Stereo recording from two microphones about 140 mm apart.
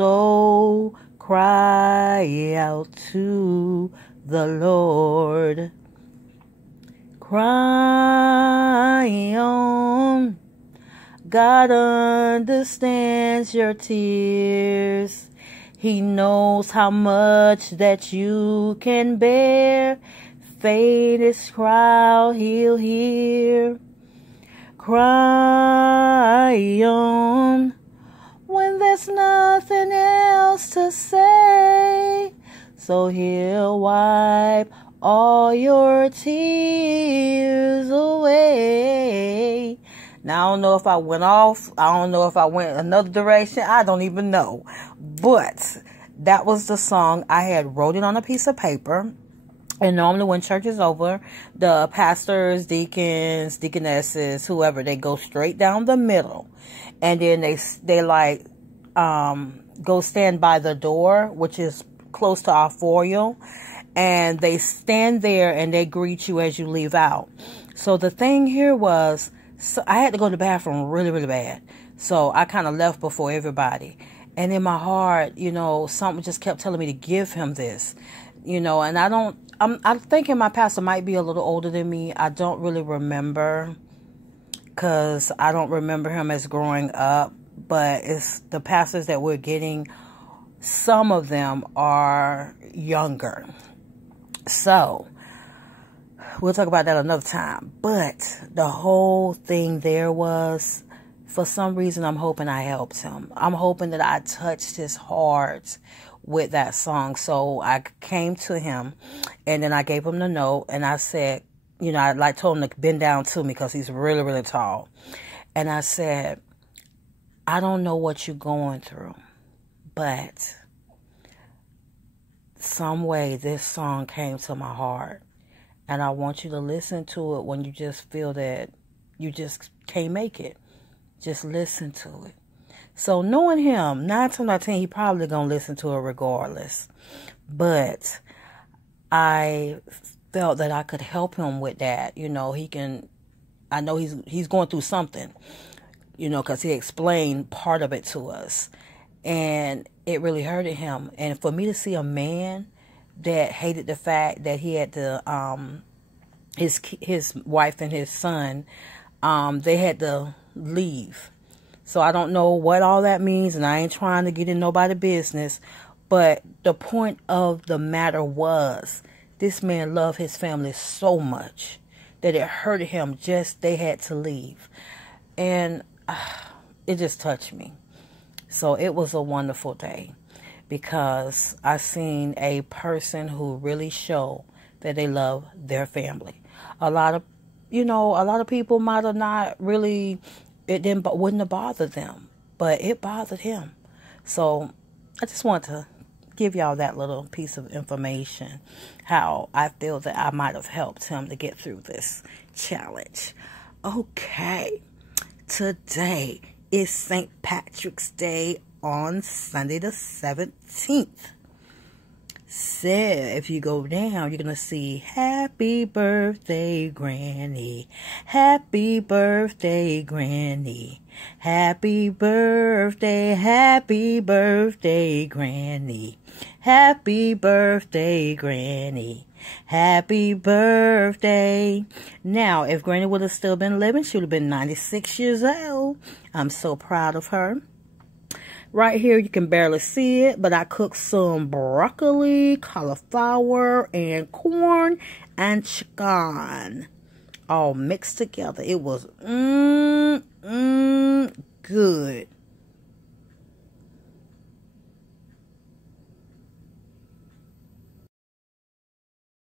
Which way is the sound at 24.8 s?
10° right (ahead or behind).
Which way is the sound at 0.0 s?
10° right (ahead or behind).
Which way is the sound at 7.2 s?
10° right (ahead or behind).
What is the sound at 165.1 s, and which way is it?
Speech, 10° right (ahead or behind).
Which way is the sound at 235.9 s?
10° right (ahead or behind).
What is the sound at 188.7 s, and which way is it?
Speech, 5° right (ahead or behind).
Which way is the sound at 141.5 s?
5° right (ahead or behind).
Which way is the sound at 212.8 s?
20° right (ahead or behind).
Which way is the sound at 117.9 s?
5° right (ahead or behind).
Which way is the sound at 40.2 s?
15° right (ahead or behind).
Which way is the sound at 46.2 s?
20° right (ahead or behind).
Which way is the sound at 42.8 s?
15° right (ahead or behind).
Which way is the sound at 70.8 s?
Centre (ahead or behind).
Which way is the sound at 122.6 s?
10° right (ahead or behind).